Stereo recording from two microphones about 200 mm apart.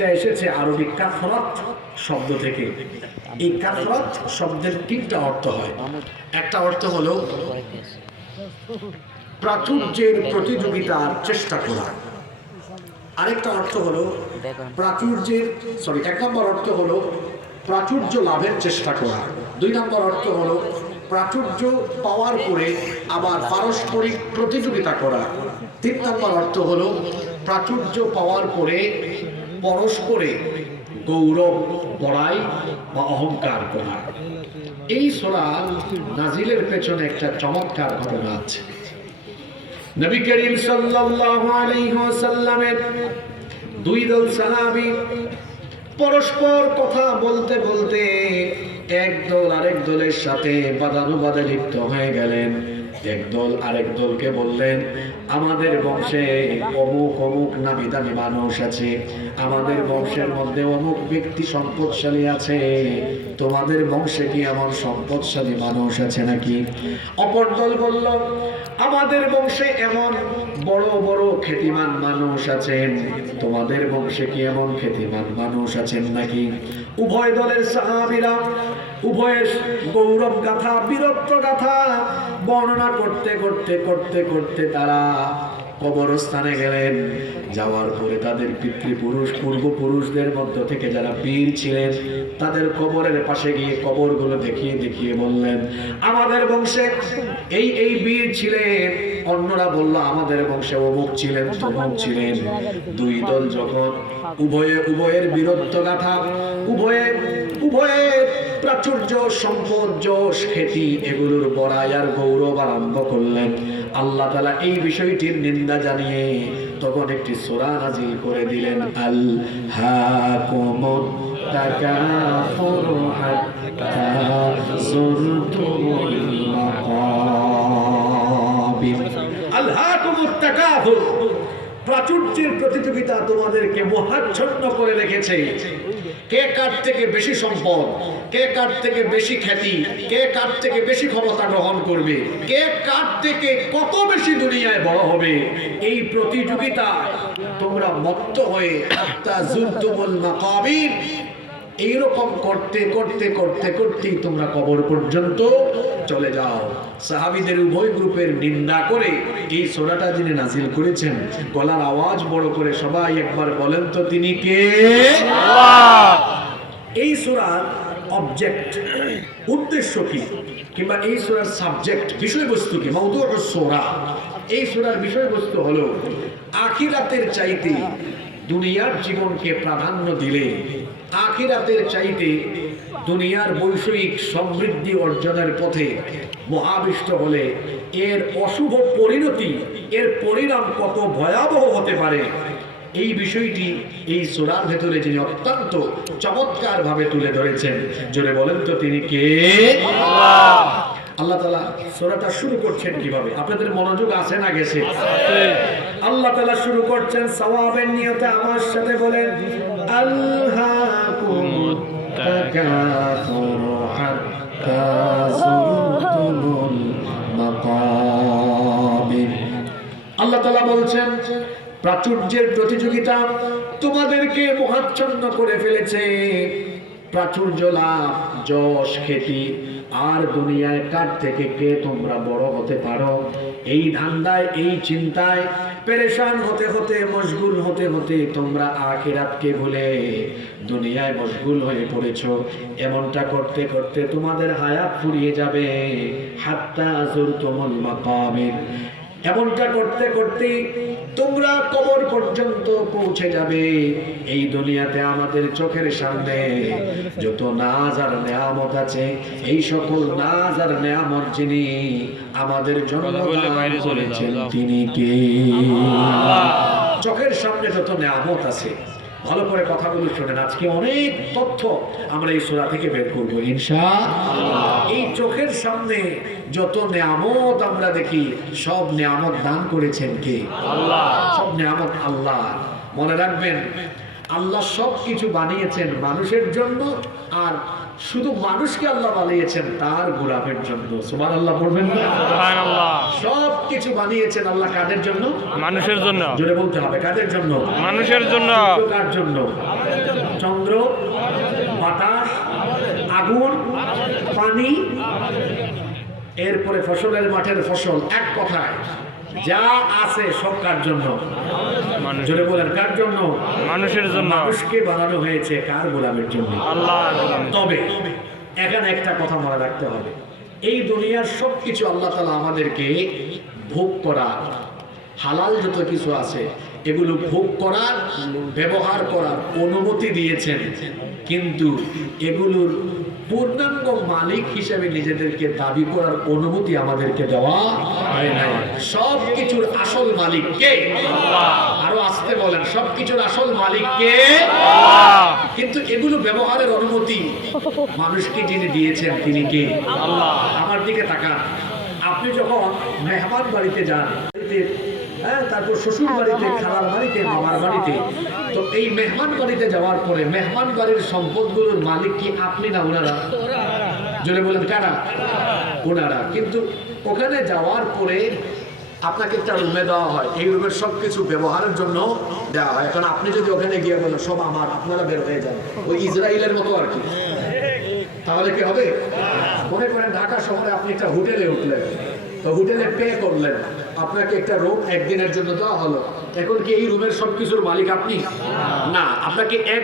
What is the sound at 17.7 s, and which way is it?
A man's voice, 35° left (ahead or behind).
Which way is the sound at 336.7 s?
75° right (ahead or behind).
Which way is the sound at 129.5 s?
75° right (ahead or behind).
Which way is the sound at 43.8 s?
70° right (ahead or behind).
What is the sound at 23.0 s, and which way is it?
A man's voice, centre (ahead or behind).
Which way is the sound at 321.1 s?
75° right (ahead or behind).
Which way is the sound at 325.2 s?
75° right (ahead or behind).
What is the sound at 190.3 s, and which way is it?
A man's voice, 70° right (ahead or behind).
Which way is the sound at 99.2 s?
70° right (ahead or behind).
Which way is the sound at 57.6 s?
70° right (ahead or behind).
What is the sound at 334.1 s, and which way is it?
A man's voice, 75° right (ahead or behind).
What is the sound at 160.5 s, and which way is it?
A man's voice, 75° right (ahead or behind).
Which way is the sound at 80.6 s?
70° right (ahead or behind).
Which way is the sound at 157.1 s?
75° right (ahead or behind).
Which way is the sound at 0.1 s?
75° right (ahead or behind).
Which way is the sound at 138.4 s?
75° right (ahead or behind).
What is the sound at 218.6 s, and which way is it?
Mantra, 80° right.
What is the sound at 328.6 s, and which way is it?
A man's voice, 75° right (ahead or behind).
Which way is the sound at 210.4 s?
75° right (ahead or behind).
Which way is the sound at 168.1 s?
75° right (ahead or behind).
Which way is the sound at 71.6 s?
70° right (ahead or behind).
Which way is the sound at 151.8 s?
75° right (ahead or behind).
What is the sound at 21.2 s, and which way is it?
A man's voice, 10° left (ahead or behind).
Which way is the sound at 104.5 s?
70° right (ahead or behind).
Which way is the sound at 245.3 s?
70° right (ahead or behind).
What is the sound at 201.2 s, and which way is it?
A man's voice, 75° right (ahead or behind).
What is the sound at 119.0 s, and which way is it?
A man's voice, 75° right (ahead or behind).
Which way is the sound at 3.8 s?
80° right.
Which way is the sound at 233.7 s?
70° right (ahead or behind).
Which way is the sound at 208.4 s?
75° right (ahead or behind).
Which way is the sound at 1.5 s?
75° right (ahead or behind).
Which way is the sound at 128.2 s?
75° right (ahead or behind).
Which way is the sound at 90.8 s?
75° right (ahead or behind).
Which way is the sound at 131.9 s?
75° right (ahead or behind).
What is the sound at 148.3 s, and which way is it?
A man's voice, 75° right (ahead or behind).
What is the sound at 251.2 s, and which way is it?
Speech, 70° right (ahead or behind).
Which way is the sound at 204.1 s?
75° right (ahead or behind).